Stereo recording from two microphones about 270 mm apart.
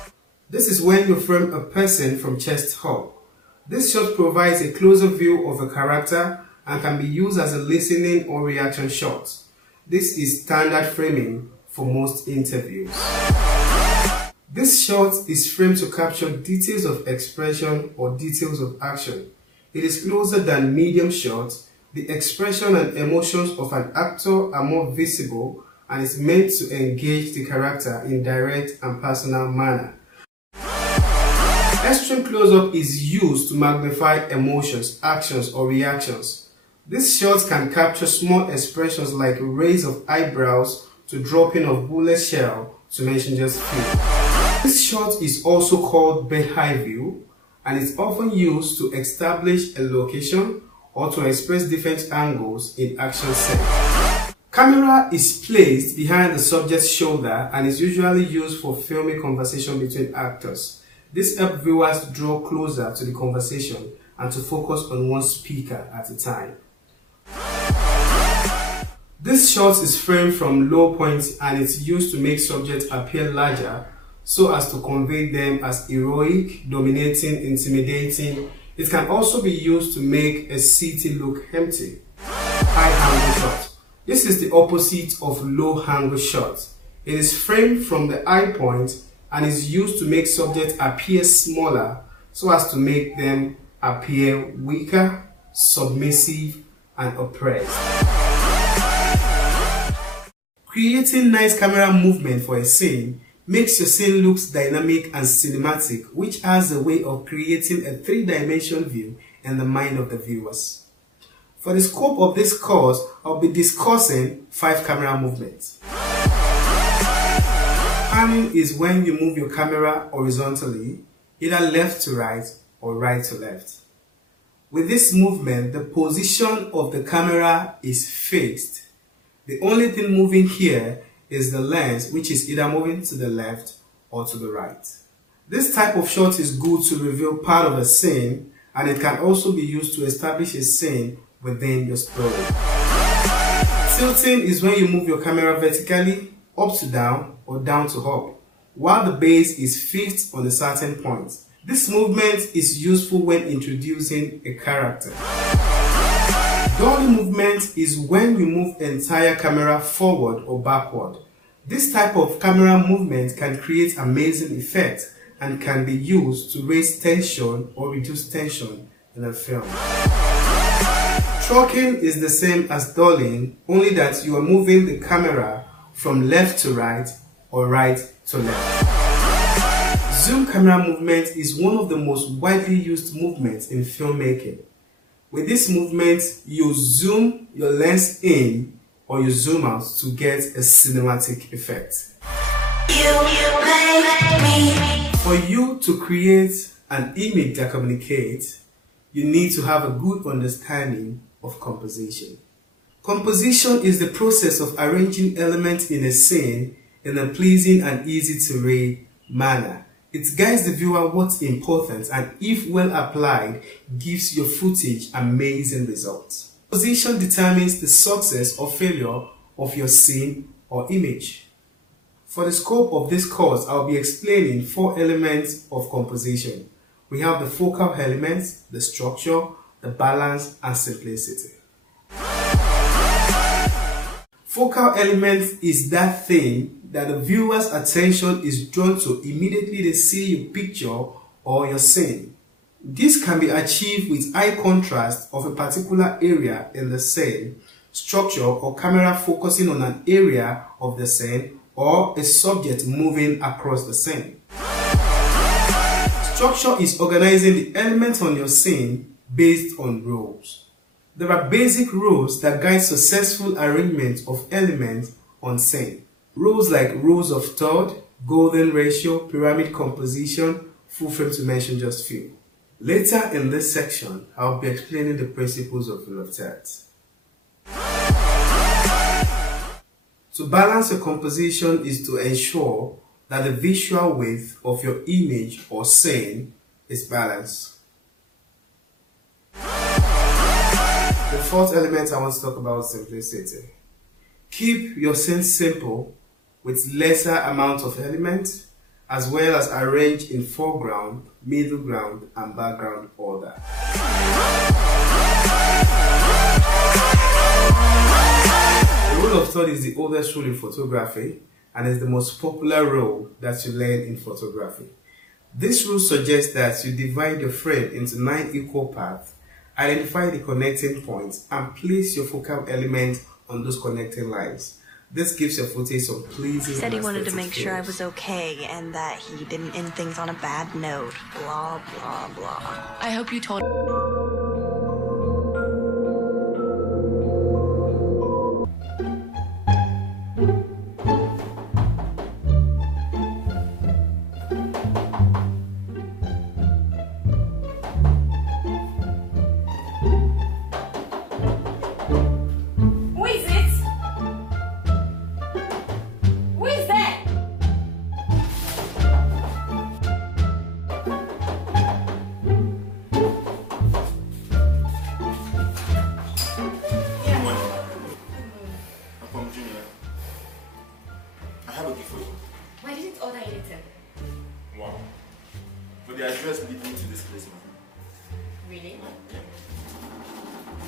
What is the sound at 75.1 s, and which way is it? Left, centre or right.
Speech, centre.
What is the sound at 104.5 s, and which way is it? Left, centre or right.
Speech, centre.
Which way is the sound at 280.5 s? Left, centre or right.
Centre.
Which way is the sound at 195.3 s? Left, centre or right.
Centre.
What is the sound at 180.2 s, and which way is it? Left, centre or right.
Speech, centre.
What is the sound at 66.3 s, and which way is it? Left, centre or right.
Speech, centre.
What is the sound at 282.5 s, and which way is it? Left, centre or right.
Speech, right.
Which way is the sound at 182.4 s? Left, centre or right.
Centre.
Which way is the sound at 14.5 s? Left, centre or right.
Centre.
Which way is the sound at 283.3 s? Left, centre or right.
Centre.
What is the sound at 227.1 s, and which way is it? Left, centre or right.
Speech, centre.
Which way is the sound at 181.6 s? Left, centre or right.
Right.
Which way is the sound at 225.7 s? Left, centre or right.
Right.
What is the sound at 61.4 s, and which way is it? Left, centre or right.
Speech, centre.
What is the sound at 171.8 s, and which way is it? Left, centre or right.
Speech, centre.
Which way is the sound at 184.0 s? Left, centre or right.
Centre.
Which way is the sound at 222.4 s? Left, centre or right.
Centre.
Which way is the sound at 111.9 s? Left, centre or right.
Right.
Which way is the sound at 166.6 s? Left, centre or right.
Centre.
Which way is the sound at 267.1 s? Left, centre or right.
Right.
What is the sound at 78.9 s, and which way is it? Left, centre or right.
Speech, right.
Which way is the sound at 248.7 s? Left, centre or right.
Centre.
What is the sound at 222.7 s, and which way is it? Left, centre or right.
Speech, right.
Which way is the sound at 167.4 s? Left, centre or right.
Centre.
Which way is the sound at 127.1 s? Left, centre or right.
Centre.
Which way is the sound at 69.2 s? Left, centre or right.
Centre.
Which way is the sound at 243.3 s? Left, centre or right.
Centre.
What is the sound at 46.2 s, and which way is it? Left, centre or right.
Speech, centre.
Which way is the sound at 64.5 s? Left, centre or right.
Right.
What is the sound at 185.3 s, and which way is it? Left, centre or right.
A man's voice, centre.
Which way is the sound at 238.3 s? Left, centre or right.
Centre.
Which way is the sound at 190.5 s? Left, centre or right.
Centre.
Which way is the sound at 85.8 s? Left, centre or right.
Centre.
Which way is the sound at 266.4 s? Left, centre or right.
Centre.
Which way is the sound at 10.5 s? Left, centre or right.
Centre.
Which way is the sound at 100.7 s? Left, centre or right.
Centre.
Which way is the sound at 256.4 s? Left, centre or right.
Centre.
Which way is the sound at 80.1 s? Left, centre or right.
Centre.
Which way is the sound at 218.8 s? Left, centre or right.
Centre.